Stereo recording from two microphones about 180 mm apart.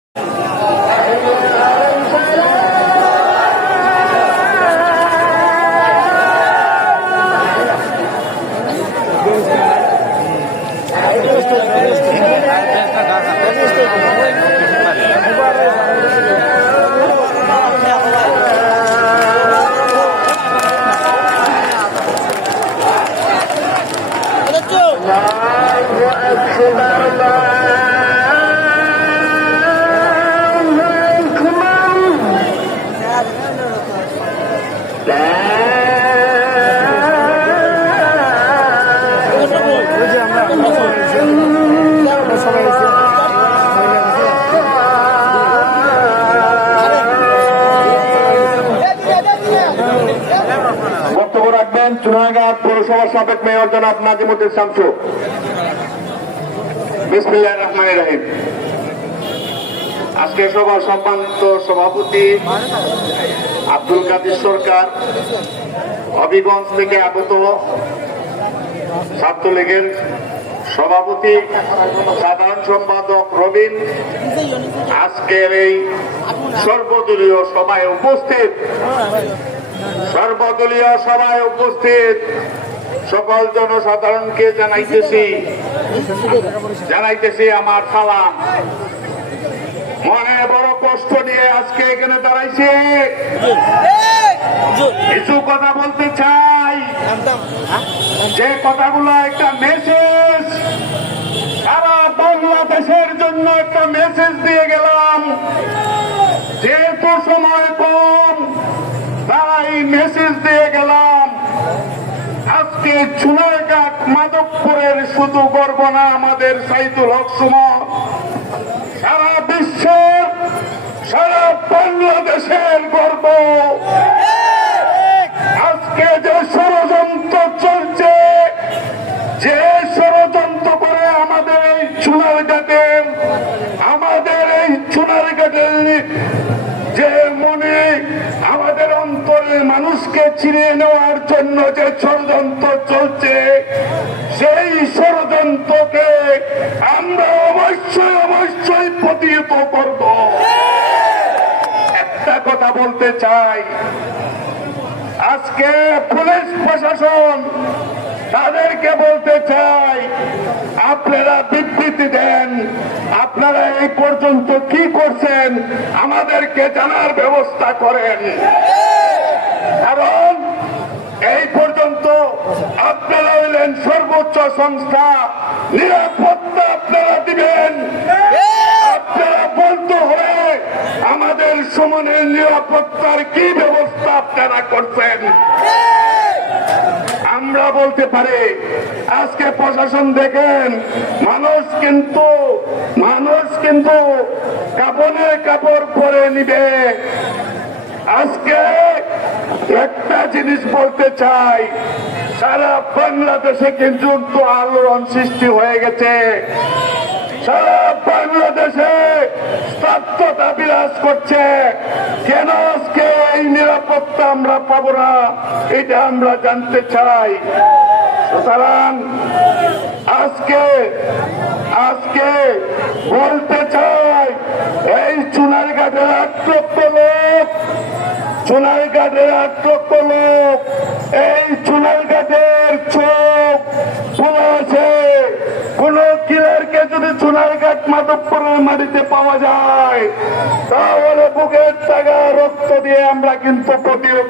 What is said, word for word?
বক্তব্য রাখবেন চুনারঘাট পৌরসভার সাবেক মেয়র জনাব নাজিমুদ্দিন শামসু। বিসমিল্লাহির রহমানির রহিম। আজকে সভার সম্মানিত সভাপতি আব্দুল কাদের সরকার, হবিগঞ্জ থেকে আগত ছাত্রলীগের সভাপতি, সাধারণ সম্পাদক রবিন, আজকের এই সর্বদলীয় সভায় উপস্থিত সর্বদলীয় সভায় উপস্থিত সকল জনসাধারণকে জানাইতেছি জানাইতেছি আমার সালাম। মনে বড় কষ্ট নিয়ে আজকে এখানে দাঁড়াইছি, কিছু কথা বলতে চাই, যে কথাগুলো একটা মেসেজ সারা বাংলাদেশের জন্য একটা মেসেজ দিয়ে গেলাম। যেহেতু সময় কম তাই মেসেজ দিয়ে গেলাম। আজকে চুনারঘাট মাধবপুরের শুধু গর্ব না আমাদের সাইদুল হক সুমন, সারা বিশ্বের সারা বাংলাদেশের গর্ব। আজকে যে ষড়যন্ত্র চলছে, যে ষড়যন্ত্র করে আমাদের এই চুনারঘাটের আমাদের এই চুনারঘাটের যে মনে আমাদের অন্তরের মানুষকে ছিনিয়ে নেওয়ার জন্য যে ষড়যন্ত্র চলছে, সেই ষড়যন্ত্রকে আমরা অবশ্যই অবশ্যই প্রতিহত করব। একটা কথা বলতে চাই, আজকে পুলিশ প্রশাসন তাদেরকে বলতে চাই, আপনারা বিবৃতি দেন, আপনারা এই পর্যন্ত কি করছেন আমাদেরকে জানার ব্যবস্থা করেন। কারণ এই পর্যন্ত আপনারা হইলেন সর্বোচ্চ সংস্থা, নিরাপত্তা আপনারা দিবেন। আপনারা বলতে হবে আমাদের সুমনের নিরাপত্তার কি ব্যবস্থা আপনারা করছেন। আমরা বলতে পারি আজকে প্রশাসন দেখেন, মানুষ কিন্তু মানুষ কিন্তু কাপড়ের কাপড় পরে নিবে। আজকে একটা জিনিস বলতে চাই, সারা বাংলাদেশে কিন্তু আলোড়ন সৃষ্টি হয়ে গেছে, সারা বাংলাদেশে স্তব্ধতা বিরাজ করছে। কেন আজকে এই নিরাপত্তা আমরা পাবো না, এটা আমরা জানতে চাই। সুতরাং আজকে আজকে বলতে চাই, এই চুনারঘাটের আট লক্ষ লোক চুনারঘাটের আট লক্ষ লোক এই চুনারঘাটের চোখ খোলা আছে। কোন কিলারকে যদি চুনারঘাট মাধবপুরের মাটিতে পাওয়া যায়, তাহলে বুকের টাকা রক্ত দিয়ে আমরা কিন্তু প্রতিরোধ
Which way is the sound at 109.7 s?
50° right (ahead or behind).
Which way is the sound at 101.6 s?
40° right (ahead or behind).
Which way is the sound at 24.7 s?
30° left (ahead or behind).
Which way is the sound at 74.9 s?
55° right (ahead or behind).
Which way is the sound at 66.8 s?
50° right (ahead or behind).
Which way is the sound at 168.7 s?
Centre (ahead or behind).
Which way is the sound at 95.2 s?
50° right (ahead or behind).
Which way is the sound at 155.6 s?
55° right (ahead or behind).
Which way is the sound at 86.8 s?
50° right (ahead or behind).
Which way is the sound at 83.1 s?
50° right (ahead or behind).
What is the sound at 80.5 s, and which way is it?
A man's voice, 50° right (ahead or behind).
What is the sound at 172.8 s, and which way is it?
A man's voice, 50° right (ahead or behind).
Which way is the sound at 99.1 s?
50° right (ahead or behind).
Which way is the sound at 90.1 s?
50° right (ahead or behind).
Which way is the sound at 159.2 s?
55° right (ahead or behind).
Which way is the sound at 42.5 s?
15° left (ahead or behind).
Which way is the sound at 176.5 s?
50° right (ahead or behind).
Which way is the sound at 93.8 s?
Centre (ahead or behind).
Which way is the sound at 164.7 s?
55° right (ahead or behind).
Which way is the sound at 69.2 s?
50° right (ahead or behind).